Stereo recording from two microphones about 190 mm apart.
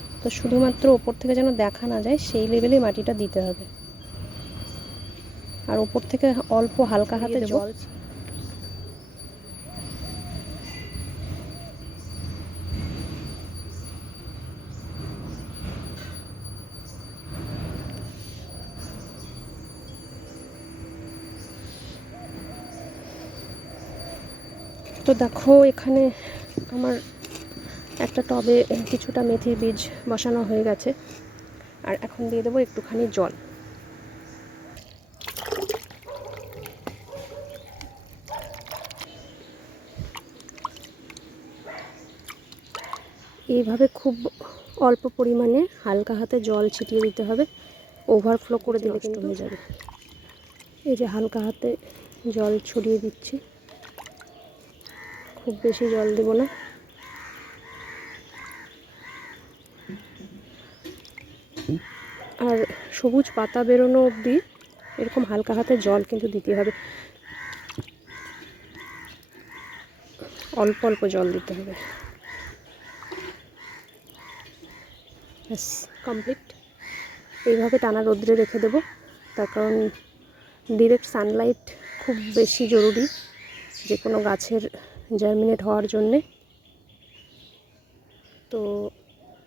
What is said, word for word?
তো শুধুমাত্র ওপর থেকে যেন দেখা না যায় সেই লেভেলে মাটিটা দিতে হবে। আর ওপর থেকে অল্প হালকা হাতে জল তো দেখো এখানে আমার একটা টবে কিছুটা মেথির বীজ বসানো হয়ে গেছে। আর এখন দিয়ে দেবো একটুখানি জল। এইভাবে খুব অল্প পরিমাণে হালকা হাতে জল ছিটিয়ে দিতে হবে, ওভারফ্লো করে দিলে কিন্তু হয়ে যাবে। এই যে হালকা হাতে জল ছড়িয়ে দিচ্ছি, খুব বেশি জল দেব না। আর সবুজ পাতা বেরোনো অবধি এরকম হালকা হাতে জল কিন্তু দিতে হবে, অল্প অল্প জল দিতে হবে। ব্যাস কমপ্লিট। এইভাবে টানা রোদ্রে রেখে দেবো, তার কারণ ডিরেক্ট সানলাইট খুব বেশি জরুরি যে কোনো গাছের জার্মিনেট হওয়ার জন্যে। তো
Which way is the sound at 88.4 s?
Centre (ahead or behind).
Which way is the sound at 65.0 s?
5° right (ahead or behind).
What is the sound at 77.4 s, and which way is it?
Speech, 20° right (ahead or behind).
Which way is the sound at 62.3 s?
5° right (ahead or behind).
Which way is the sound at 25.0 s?
Centre (ahead or behind).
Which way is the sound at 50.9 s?
10° right (ahead or behind).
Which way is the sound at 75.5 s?
15° right (ahead or behind).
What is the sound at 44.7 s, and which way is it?
Speech, 15° right (ahead or behind).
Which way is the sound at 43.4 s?
15° right (ahead or behind).